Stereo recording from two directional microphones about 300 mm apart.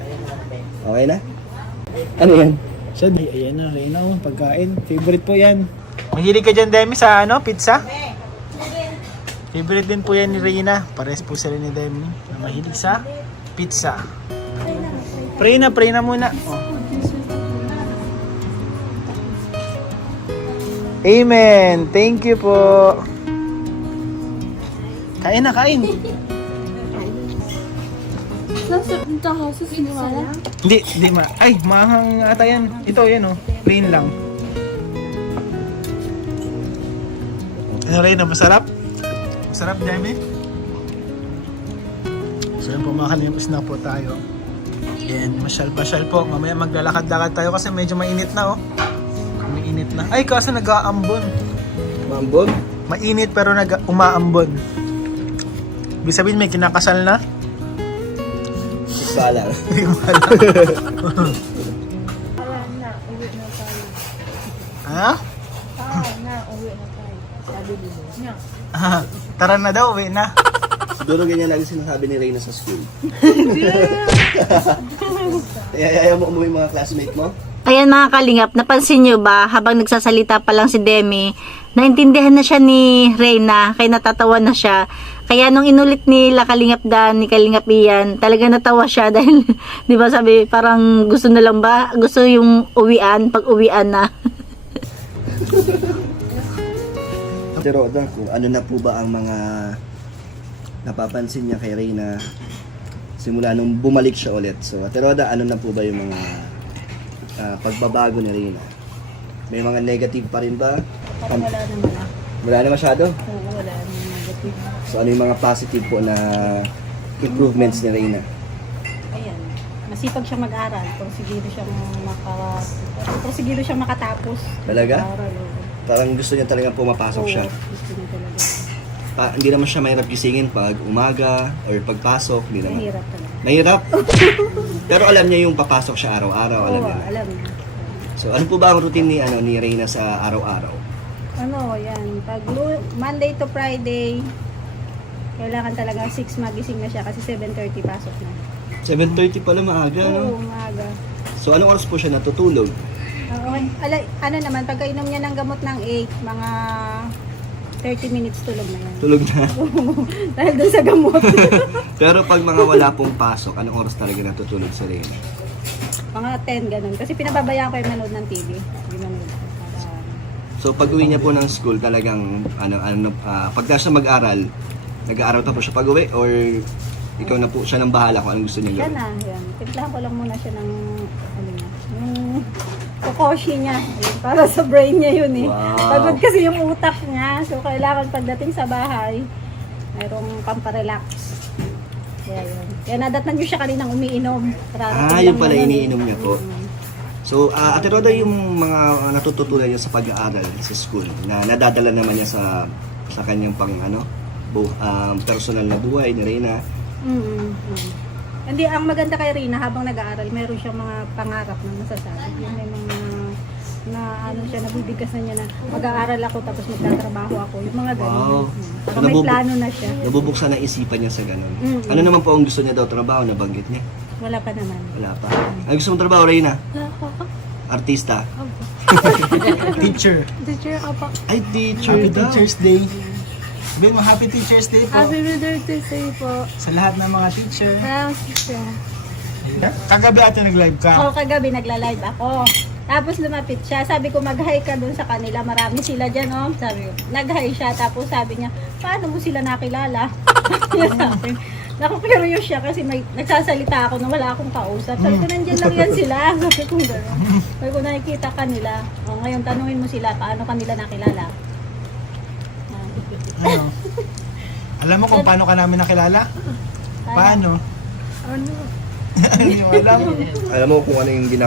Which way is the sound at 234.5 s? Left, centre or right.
Left.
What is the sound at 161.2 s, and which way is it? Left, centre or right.
A man's voice, right.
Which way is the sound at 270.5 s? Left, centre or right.
Right.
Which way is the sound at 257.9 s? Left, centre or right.
Centre.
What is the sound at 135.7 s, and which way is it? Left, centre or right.
Speech, right.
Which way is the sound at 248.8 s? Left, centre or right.
Centre.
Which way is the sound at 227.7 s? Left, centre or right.
Right.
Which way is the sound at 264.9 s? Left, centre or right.
Left.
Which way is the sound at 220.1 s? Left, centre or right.
Right.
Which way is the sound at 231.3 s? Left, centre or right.
Right.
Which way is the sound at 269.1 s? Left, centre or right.
Left.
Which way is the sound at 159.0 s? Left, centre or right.
Right.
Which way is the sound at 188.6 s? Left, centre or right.
Centre.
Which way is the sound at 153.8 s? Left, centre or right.
Centre.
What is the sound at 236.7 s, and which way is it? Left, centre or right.
Speech, left.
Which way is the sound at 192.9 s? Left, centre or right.
Centre.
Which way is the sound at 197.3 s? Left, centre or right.
Right.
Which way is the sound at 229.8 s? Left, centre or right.
Left.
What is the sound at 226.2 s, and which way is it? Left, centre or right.
Speech, right.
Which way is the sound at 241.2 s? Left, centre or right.
Centre.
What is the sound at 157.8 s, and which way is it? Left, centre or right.
A woman's voice, centre.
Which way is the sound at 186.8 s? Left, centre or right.
Centre.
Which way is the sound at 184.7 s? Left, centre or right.
Centre.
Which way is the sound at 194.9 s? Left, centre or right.
Right.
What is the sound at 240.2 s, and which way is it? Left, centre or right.
Speech, left.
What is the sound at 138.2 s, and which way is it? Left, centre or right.
Speech, right.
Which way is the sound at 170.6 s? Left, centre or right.
Right.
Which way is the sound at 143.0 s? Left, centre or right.
Centre.